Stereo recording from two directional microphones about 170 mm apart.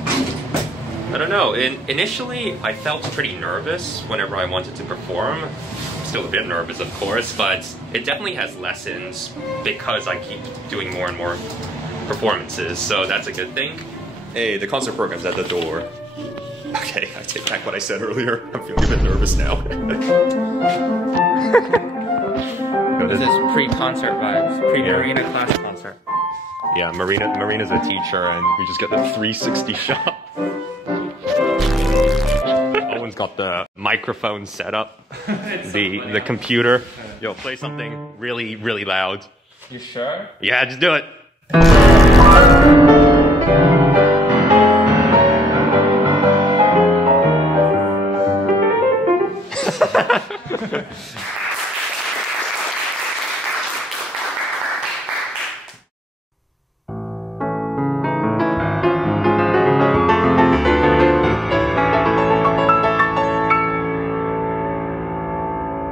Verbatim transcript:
I don't know, in, initially I felt pretty nervous whenever I wanted to perform. Still a bit nervous, of course, but it definitely has lessened because I keep doing more and more performances, so that's a good thing. Hey, the concert program's at the door. Okay, I take back what I said earlier. I'm feeling a bit nervous now. This is pre-concert vibes, pre-Marina yeah. class concert. Yeah, Marina, Marina's a teacher, and we just get the three sixty shot. Owen's got the microphone set up, the the computer. Yo, play something really, really loud. You sure? Yeah, just do it.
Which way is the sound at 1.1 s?
Centre (ahead or behind).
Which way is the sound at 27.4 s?
15° right (ahead or behind).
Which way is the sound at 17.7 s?
5° right (ahead or behind).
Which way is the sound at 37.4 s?
5° left (ahead or behind).